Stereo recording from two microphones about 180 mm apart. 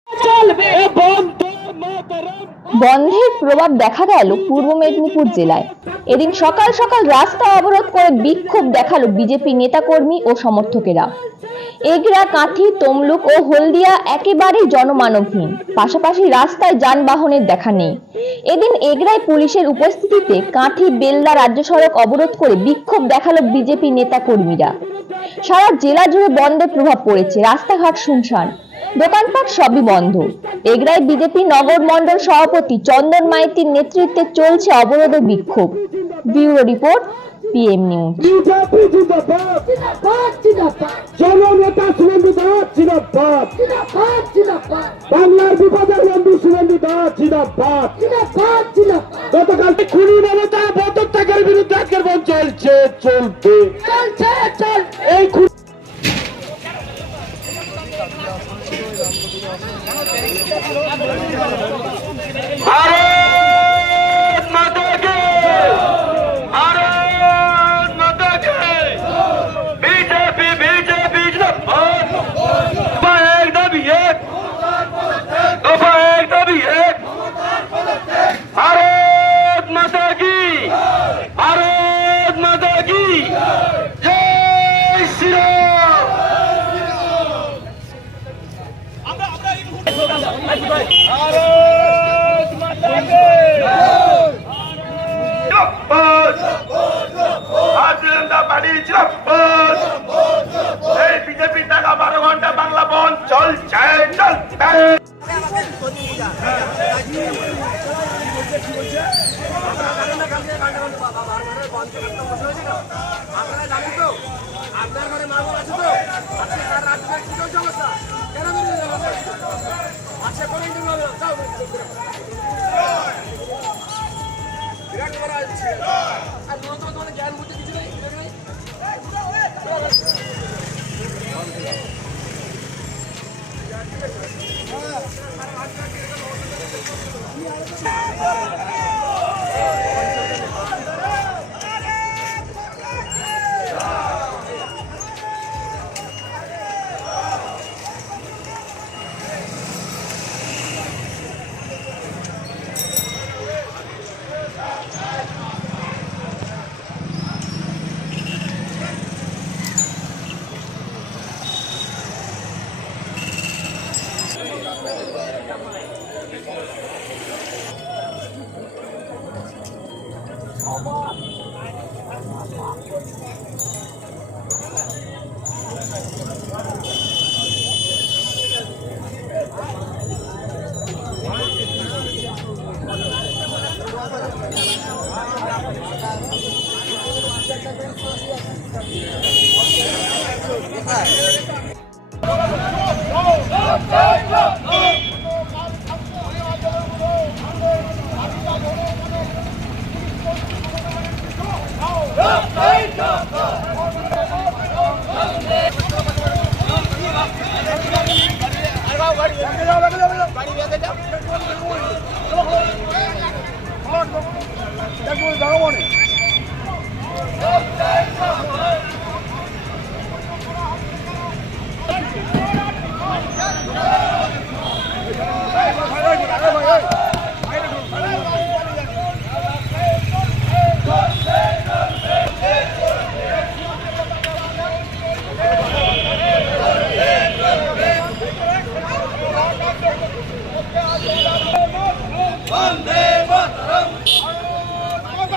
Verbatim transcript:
বন্ধের প্রভাব দেখা গেল পূর্ব মেদিনীপুর জেলায়। এদিন সকাল সকাল রাস্তা অবরোধ করে বিক্ষোভ দেখালো বিজেপি নেতাকর্মী ও সমর্থকেরা। এগরা, কাঁথি, তমলুক ও হলদিয়া একেবারেই জনমানবহীন, পাশাপাশি রাস্তায় যানবাহনের দেখা নেই। এদিন এগরায় পুলিশের উপস্থিতিতে কাঁথি বেলদা রাজ্য সড়ক অবরোধ করে বিক্ষোভ দেখালো বিজেপি নেতাকর্মীরা। সারা জেলা জুড়ে বন্ধের প্রভাব পড়েছে, রাস্তাঘাট শুনশান, দোকানপাট সবই বন্ধ। এগরায় বিজেপি নগর মন্ডল সভাপতি চন্দন মাইতির নেতৃত্বে চলছে অবরোধ ও বিক্ষোভ। Bureau report, PM news. বাংলার বিপদের বন্ধু সুমন্দিতা জিন্দাবাদ। গতকাল খুনি মমতার পদত্যাগের বিরুদ্ধে আজকের বন্ধ চলছে চলবে চলছে চল এই भारत माता के भारत माता के बीजेपी बीजेपी जिंदाबाद। दफा एक दबी एक दफा एक दबी एक भारत माता की भारत माता की जय श्री राम। বিজেপি টাকা বারো ঘন্টা বাংলা বন্ধ চলছে জ্ঞান বুদ্ধি কিছু নেই।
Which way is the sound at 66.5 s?
Centre (ahead or behind).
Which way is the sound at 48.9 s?
35° right (ahead or behind).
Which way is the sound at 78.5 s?
20° left (ahead or behind).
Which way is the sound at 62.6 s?
Centre (ahead or behind).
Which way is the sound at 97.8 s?
15° right (ahead or behind).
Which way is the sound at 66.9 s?
5° left (ahead or behind).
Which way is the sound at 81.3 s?
10° right (ahead or behind).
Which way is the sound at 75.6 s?
5° left (ahead or behind).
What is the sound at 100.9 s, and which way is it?
A man's voice, 15° right (ahead or behind).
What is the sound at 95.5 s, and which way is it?
Music, 15° right (ahead or behind).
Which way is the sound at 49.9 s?
30° right (ahead or behind).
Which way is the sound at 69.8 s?
10° left (ahead or behind).